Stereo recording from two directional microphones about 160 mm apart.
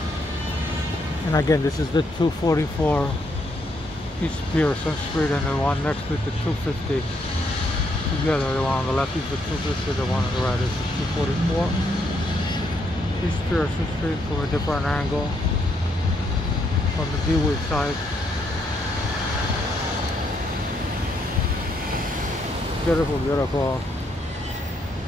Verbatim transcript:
And again, this is the two forty-four East Pearson Street, and the one next to it, the two fifty. Together, the one on the left is the two fifty, the one on the right is the two forty-four East Pearson Street from a different angle on the Dewey side. Beautiful, beautiful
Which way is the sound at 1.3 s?
20° left (ahead or behind).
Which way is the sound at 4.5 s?
5° left (ahead or behind).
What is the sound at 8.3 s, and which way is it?
Speech, 10° left (ahead or behind).